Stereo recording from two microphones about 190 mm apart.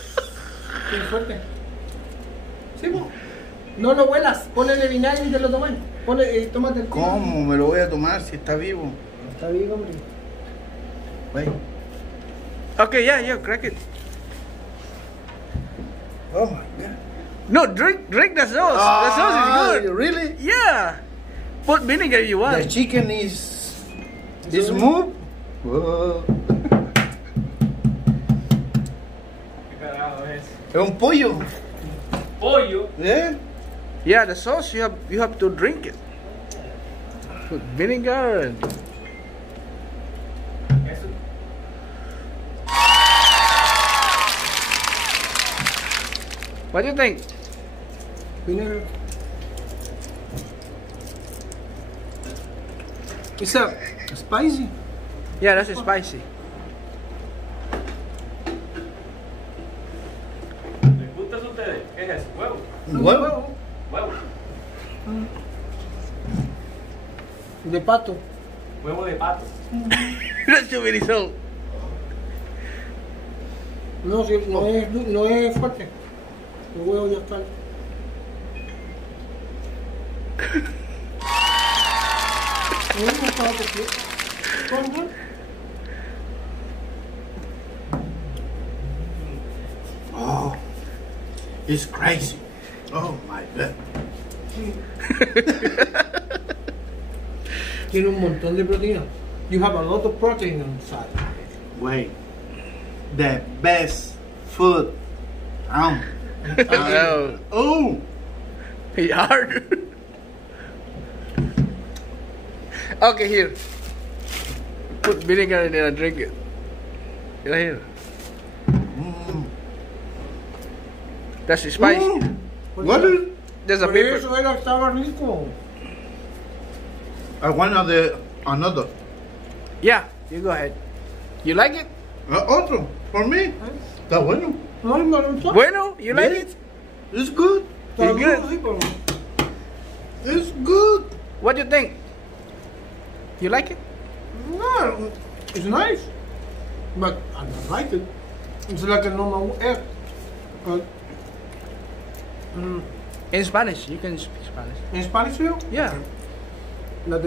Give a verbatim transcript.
Qué fuerte. Sí, pues. No lo huelas, ponle vinagre y te lo tomas. Ponle, eh, tómate el tiro. ¿Cómo me lo voy a tomar si está vivo? Está vivo, hombre. Wait. Okay, yeah, yeah, crack it. Oh my god. No, drink, drink the sauce. Oh, the sauce is good. Really? Yeah. Put vinegar if you want. The chicken is is smooth. Whoa. ¿Qué carajo es? Es un pollo. Pollo? Yeah. Yeah, the sauce you have you have to drink it. Put vinegar and. What do you think? Vinegar. Is that spicy? Yeah, that's spicy. ¿Les gusta a ustedes? ¿Qué es eso? ¿Huevo? ¿Huevo? ¿Huevo? De pato. Huevo de pato. That's too many salt. No, si, no, es, no es fuerte. El huevo ya está. Oh, it's crazy. Oh my god. Tiene un montón de proteína. You have a lot of protein inside. Wait, the best food. Um. um oh, it's hard. Okay, here. Put vinegar in there and drink it. Right here. Mm. That's the spice. Mm. What is? There's a paper. Eso era, estaba rico. I want another, another. Yeah, you go ahead. You like it? Uh, otro, for me. Está bueno. Bueno, you like yes. it? It's good. It's good. It's good. What do you think? You like it? No, it's nice, but I don't like it. It's like a normal egg. But, um, in Spanish, you can speak Spanish. In Spanish, too? Yeah.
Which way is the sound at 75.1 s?
35° right (ahead or behind).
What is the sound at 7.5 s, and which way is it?
Speech, 70° left (ahead or behind).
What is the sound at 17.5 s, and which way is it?
A man's voice, 15° left (ahead or behind).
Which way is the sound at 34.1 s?
15° left (ahead or behind).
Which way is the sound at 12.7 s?
5° left (ahead or behind).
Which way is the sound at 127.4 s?
5° left (ahead or behind).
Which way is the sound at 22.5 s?
5° left (ahead or behind).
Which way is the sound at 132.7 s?
45° left (ahead or behind).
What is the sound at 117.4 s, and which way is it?
A man's voice, 5° left (ahead or behind).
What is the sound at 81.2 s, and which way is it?
Applause, centre (ahead or behind).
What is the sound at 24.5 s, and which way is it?
A man's voice, 5° left (ahead or behind).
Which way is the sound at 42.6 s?
Centre (ahead or behind).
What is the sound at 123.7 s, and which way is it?
Speech, 5° left (ahead or behind).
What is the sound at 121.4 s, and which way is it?
A man's voice, 10° left (ahead or behind).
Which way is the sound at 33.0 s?
30° left (ahead or behind).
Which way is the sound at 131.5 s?
25° left (ahead or behind).